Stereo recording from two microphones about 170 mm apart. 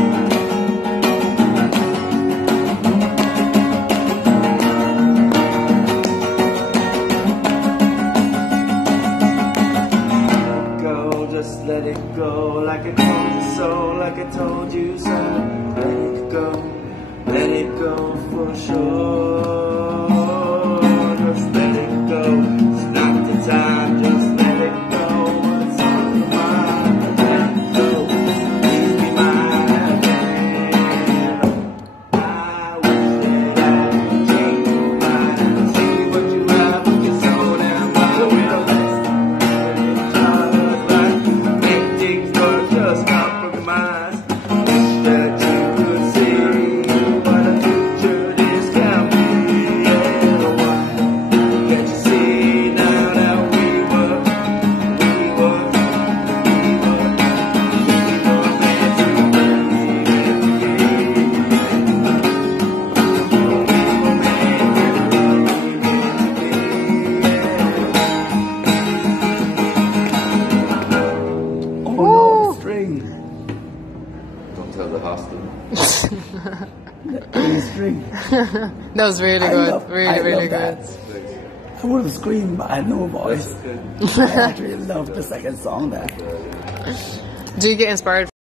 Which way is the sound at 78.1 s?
15° right (ahead or behind).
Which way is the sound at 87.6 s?
20° right (ahead or behind).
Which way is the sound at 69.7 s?
5° right (ahead or behind).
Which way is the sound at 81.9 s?
10° right (ahead or behind).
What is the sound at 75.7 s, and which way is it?
Sneeze, 25° right (ahead or behind).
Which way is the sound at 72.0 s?
20° right (ahead or behind).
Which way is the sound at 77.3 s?
25° right (ahead or behind).